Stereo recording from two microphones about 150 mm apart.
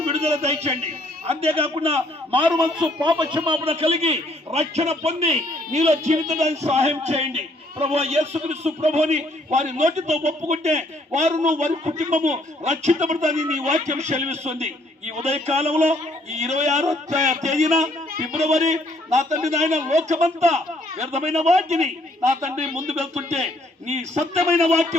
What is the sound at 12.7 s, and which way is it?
A man's voice, 50° right (ahead or behind).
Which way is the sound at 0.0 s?
45° right (ahead or behind).